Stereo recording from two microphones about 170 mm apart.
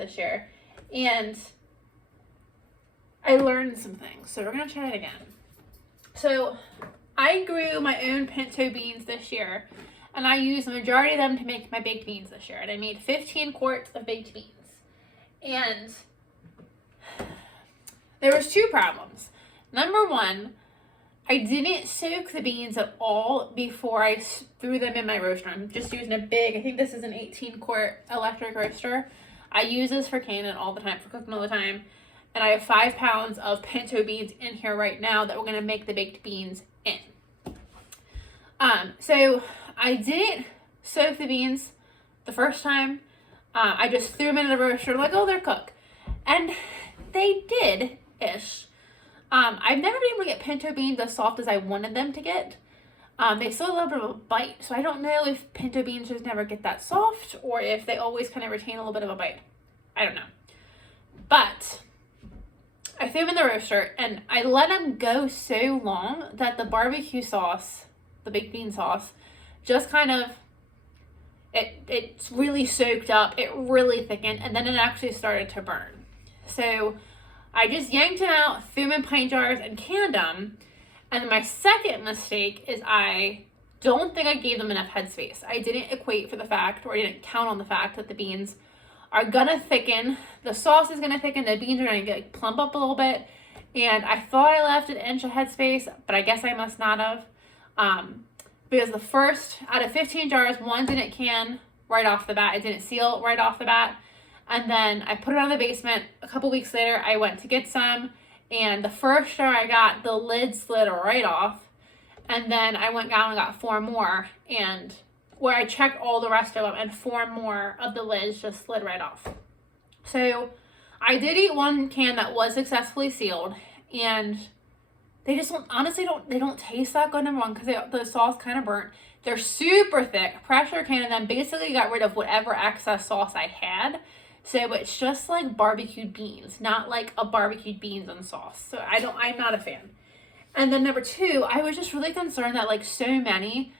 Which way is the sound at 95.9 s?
10° right (ahead or behind).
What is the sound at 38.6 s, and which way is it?
A woman's voice, 10° right (ahead or behind).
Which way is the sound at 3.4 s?
10° right (ahead or behind).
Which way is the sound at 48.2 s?
10° right (ahead or behind).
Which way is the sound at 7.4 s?
10° right (ahead or behind).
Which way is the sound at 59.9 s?
10° right (ahead or behind).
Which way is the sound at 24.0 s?
10° right (ahead or behind).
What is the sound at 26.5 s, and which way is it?
A woman's voice, 25° right (ahead or behind).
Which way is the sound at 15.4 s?
25° left (ahead or behind).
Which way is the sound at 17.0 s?
10° right (ahead or behind).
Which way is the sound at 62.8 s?
10° right (ahead or behind).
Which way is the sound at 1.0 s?
10° right (ahead or behind).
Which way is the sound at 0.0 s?
10° right (ahead or behind).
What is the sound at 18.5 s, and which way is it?
A woman's voice, 10° right (ahead or behind).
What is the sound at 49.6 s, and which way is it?
A woman's voice, 10° right (ahead or behind).